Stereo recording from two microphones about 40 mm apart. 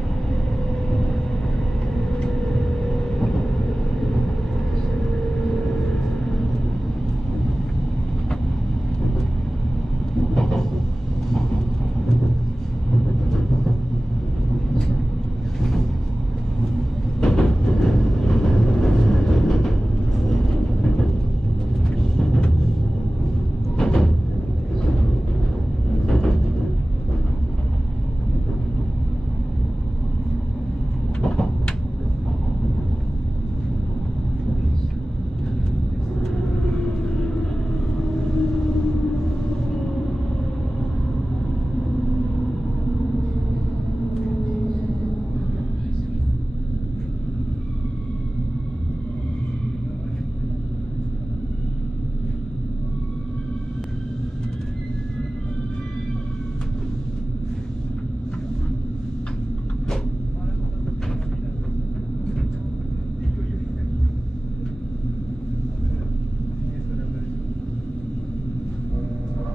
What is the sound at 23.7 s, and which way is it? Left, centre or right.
Vehicle, centre.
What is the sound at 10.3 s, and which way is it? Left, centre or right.
Train, centre.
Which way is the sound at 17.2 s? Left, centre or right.
Centre.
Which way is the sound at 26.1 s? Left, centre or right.
Centre.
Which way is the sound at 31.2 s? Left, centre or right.
Centre.